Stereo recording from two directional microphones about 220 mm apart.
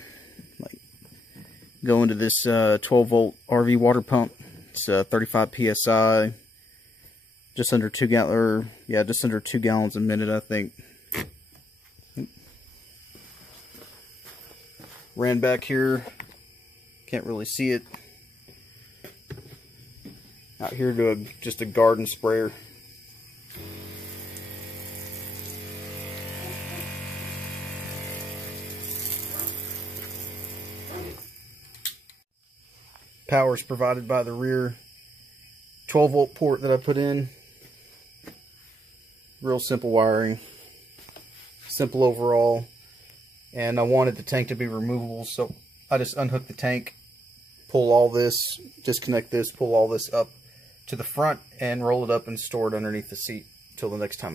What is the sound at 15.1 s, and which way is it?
Speech, 15° left (ahead or behind).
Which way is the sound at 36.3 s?
20° right (ahead or behind).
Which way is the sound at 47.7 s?
15° right (ahead or behind).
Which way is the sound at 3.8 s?
10° left (ahead or behind).